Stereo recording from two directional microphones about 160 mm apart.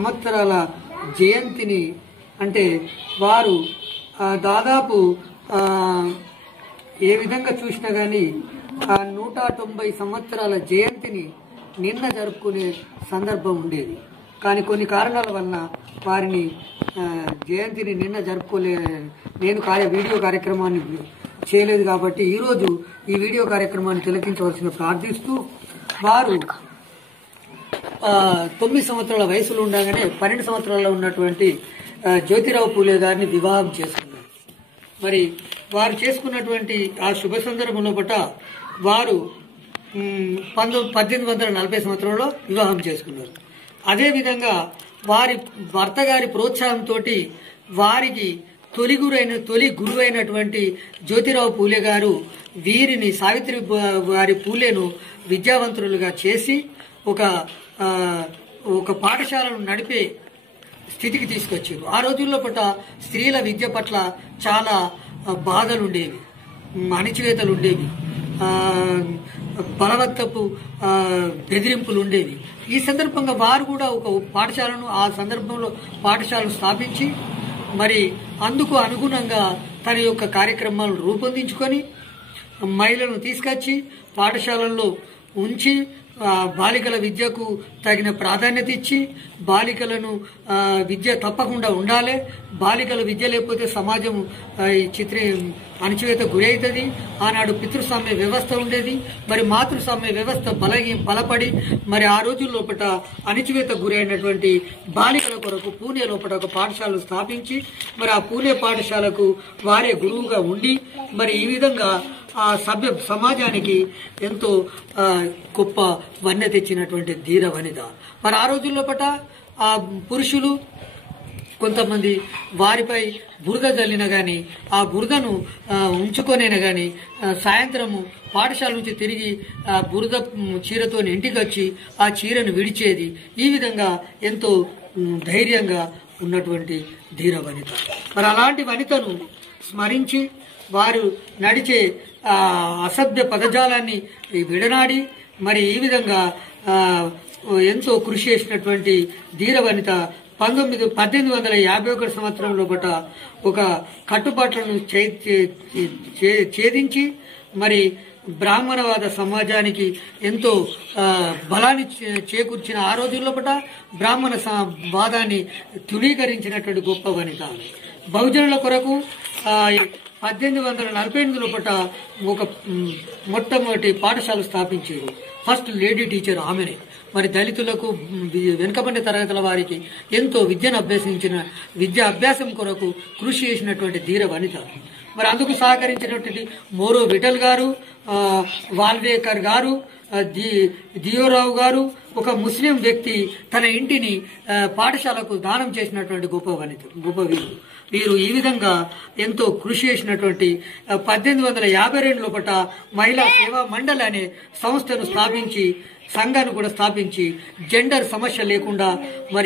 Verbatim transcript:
సంవత్సరాల జయంతిని అంటే వారు దాదాపు ఏ విధంగా చూసినా కానీ నూట తొంభై సంవత్సరాల జయంతిని నిన్న జరుపుకునే సందర్భం ఉండేది. కానీ కొన్ని కారణాల వలన వారిని జయంతిని నిన్న జరుపుకోలే నేను కార్య వీడియో కార్యక్రమాన్ని చేయలేదు కాబట్టి ఈరోజు ఈ వీడియో కార్యక్రమాన్ని తిలకించవలసిన ప్రార్థిస్తూ వారు తొమ్మిది సంవత్సరాల వయసులో ఉండగానే పన్నెండు సంవత్సరాల్లో ఉన్నటువంటి జ్యోతిరావు పూలే గారిని వివాహం చేసుకున్నారు. మరి వారు చేసుకున్నటువంటి ఆ శుభ సందర్భంలో పట వారు పంతొమ్మిది పద్దెనిమిది వందల నలభై సంవత్సరంలో వివాహం చేసుకున్నారు. అదేవిధంగా వారి భర్త గారి ప్రోత్సాహంతో వారికి తొలి గురైన తొలి గురువైనటువంటి జ్యోతిరావు పూలే గారు వీరిని సావిత్రి వారి పూలేను విద్యావంతులుగా చేసి ఒక ఒక పాఠశాలను నడిపే స్థితికి తీసుకొచ్చారు. ఆ రోజుల్లో పట్ల స్త్రీల విద్య పట్ల చాలా బాధలు ఉండేవి, అణిచివేతలు ఉండేవి, బలవత్తపు బెదిరింపులు ఉండేవి. ఈ సందర్భంగా వారు కూడా ఒక పాఠశాలను ఆ సందర్భంలో పాఠశాలను స్థాపించి మరి అందుకు అనుగుణంగా తన యొక్క కార్యక్రమాలను రూపొందించుకొని మహిళలను తీసుకొచ్చి పాఠశాలల్లో ఉంచి బాలికల విద్యకు తగిన ప్రాధాన్యత ఇచ్చి బాలికలను విద్య తప్పకుండా ఉండాలి, బాలికల విద్య లేకపోతే సమాజం చిత్ర అణచివేత గురవుతుంది. ఆనాడు పితృస్వామ్య వ్యవస్థ ఉండేది, మరి మాతృస్వామ్య వ్యవస్థ బలగి బలపడి మరి ఆ రోజుల లోపల అణచివేత గురైనటువంటి బాలికల కొరకు పూణే లోపల ఒక పాఠశాలను స్థాపించి మరి ఆ పూణే పాఠశాలకు వారే గురువుగా ఉండి మరి ఈ విధంగా ఆ సభ్య సమాజానికి ఎంతో గొప్ప వన్నె తెచ్చినటువంటి ధీర వనిత. మరి ఆ రోజుల్లో పట ఆ పురుషులు కొంతమంది వారిపై బురద జల్లిన గాని ఆ బురదను ఉంచుకొనైనా గాని సాయంత్రము పాఠశాల నుంచి తిరిగి ఆ బురద చీరతో ఇంటికి వచ్చి ఆ చీరను విడిచేది. ఈ విధంగా ఎంతో ధైర్యంగా ఉన్నటువంటి ధీర వనిత. మరి అలాంటి వనితను స్మరించి వారు నడిచే ఆ అసభ్య పదజాలాన్ని విడనాడి మరి ఈ విధంగా ఎంతో కృషి చేసినటువంటి ధీర వనిత పంతొమ్మిది పద్దెనిమిది వందల యాభై ఒకటి సంవత్సరంలో పట ఒక కట్టుబాట్లను ఛేదించి మరి బ్రాహ్మణవాద సమాజానికి ఎంతో బలాన్ని చేకూర్చిన ఆ రోజుల్లో పట బ్రాహ్మణ వాదాన్ని తృణీకరించినటువంటి గొప్ప వనిత. బహుజనుల కొరకు పద్దెనిమిది వందల నలభై ఎనిమిదిలో పట ఒక మొట్టమొదటి పాఠశాల స్థాపించారు. ఫస్ట్ లేడీ టీచర్ ఆమెనే. మరి దళితులకు వెనుకబడిన తరగతుల వారికి ఎంతో విద్యను అభ్యసించిన విద్యా అభ్యాసం కొరకు కృషి చేసినటువంటి ధీర వనిత. మరి అందుకు సహకరించినటువంటి మోరో విఠల్ గారు, వాల్వేకర్ గారు, దియోరావు గారు, ఒక ముస్లిం వ్యక్తి తన ఇంటిని పాఠశాలకు దానం చేసినటువంటి గొప్ప వనిత గొప్ప వీరు వీరు ఈ విధంగా ఎంతో కృషి చేసినటువంటి పద్దెనిమిది వందల యాభై రెండు లోపల మహిళా సేవా మండలి అనే సంస్థను స్థాపించి సంఘాన్ని కూడా స్థాపించి జెండర్ సమస్య లేకుండా మరి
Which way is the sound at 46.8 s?
20° left (ahead or behind).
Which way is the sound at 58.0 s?
Centre (ahead or behind).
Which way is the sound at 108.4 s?
Centre (ahead or behind).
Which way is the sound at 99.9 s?
10° left (ahead or behind).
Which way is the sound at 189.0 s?
Centre (ahead or behind).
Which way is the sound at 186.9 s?
Centre (ahead or behind).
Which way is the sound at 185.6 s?
Centre (ahead or behind).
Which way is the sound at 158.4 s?
Centre (ahead or behind).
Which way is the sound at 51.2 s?
15° left (ahead or behind).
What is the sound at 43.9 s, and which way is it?
A man's voice, 50° left (ahead or behind).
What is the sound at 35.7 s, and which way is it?
A man's voice, centre (ahead or behind).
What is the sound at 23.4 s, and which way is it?
A man's voice, 10° right (ahead or behind).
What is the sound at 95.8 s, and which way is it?
Speech, 10° left (ahead or behind).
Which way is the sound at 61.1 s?
Centre (ahead or behind).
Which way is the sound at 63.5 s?
Centre (ahead or behind).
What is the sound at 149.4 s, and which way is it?
Speech, centre (ahead or behind).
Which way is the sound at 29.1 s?
Centre (ahead or behind).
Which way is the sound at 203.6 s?
Centre (ahead or behind).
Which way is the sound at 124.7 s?
Centre (ahead or behind).